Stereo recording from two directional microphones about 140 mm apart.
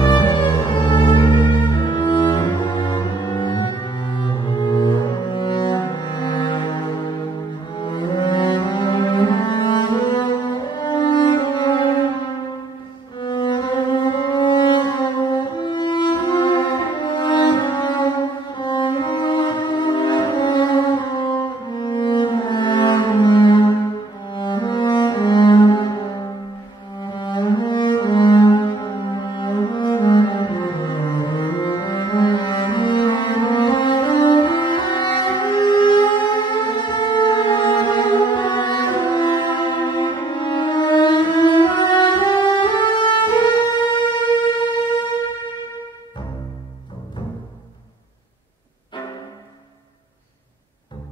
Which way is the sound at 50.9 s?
35° left (ahead or behind).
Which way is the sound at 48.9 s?
35° left (ahead or behind).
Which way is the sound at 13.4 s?
35° left (ahead or behind).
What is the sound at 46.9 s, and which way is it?
Music, 30° left (ahead or behind).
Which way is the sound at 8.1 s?
35° left (ahead or behind).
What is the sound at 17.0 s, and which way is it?
Music, 35° left (ahead or behind).